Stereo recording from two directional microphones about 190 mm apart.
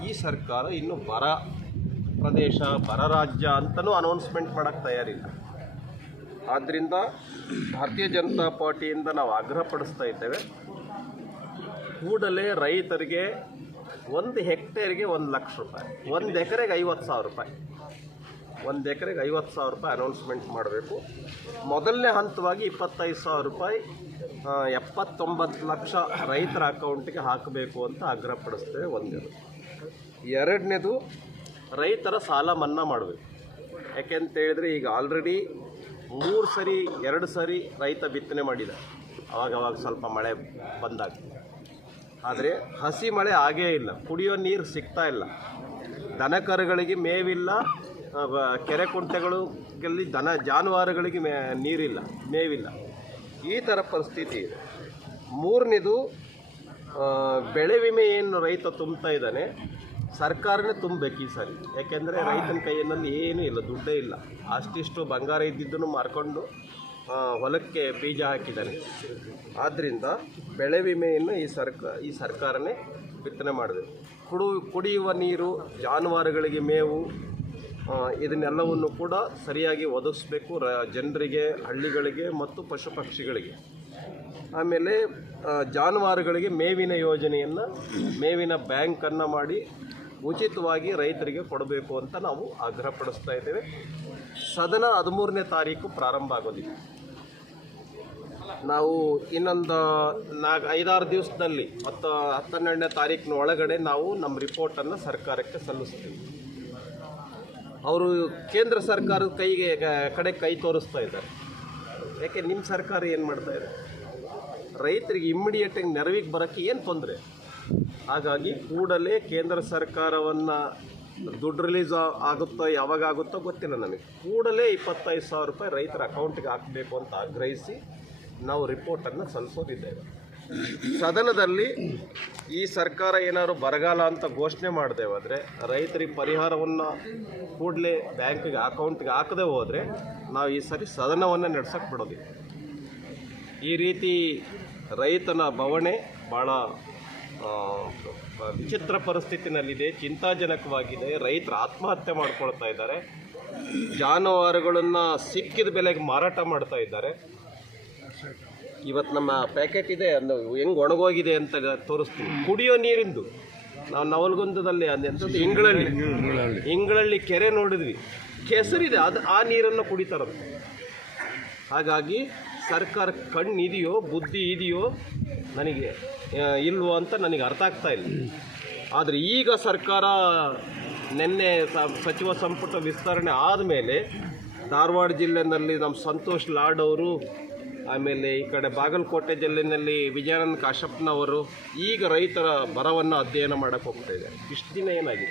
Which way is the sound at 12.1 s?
10° left (ahead or behind).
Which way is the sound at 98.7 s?
15° left (ahead or behind).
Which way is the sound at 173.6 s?
35° left (ahead or behind).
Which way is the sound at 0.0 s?
15° left (ahead or behind).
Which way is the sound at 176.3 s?
30° left (ahead or behind).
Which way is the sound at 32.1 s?
15° left (ahead or behind).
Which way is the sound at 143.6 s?
30° left (ahead or behind).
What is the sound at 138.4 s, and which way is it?
A man's voice, 25° left (ahead or behind).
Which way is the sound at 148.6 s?
35° left (ahead or behind).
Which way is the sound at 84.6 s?
15° left (ahead or behind).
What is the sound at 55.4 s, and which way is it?
A man's voice, 10° left (ahead or behind).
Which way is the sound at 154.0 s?
30° left (ahead or behind).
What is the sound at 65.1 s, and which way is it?
Speech, 20° left (ahead or behind).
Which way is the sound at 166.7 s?
35° left (ahead or behind).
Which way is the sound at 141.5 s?
20° left (ahead or behind).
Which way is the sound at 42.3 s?
10° left (ahead or behind).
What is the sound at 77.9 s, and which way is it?
Speech, 15° left (ahead or behind).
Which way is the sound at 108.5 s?
20° left (ahead or behind).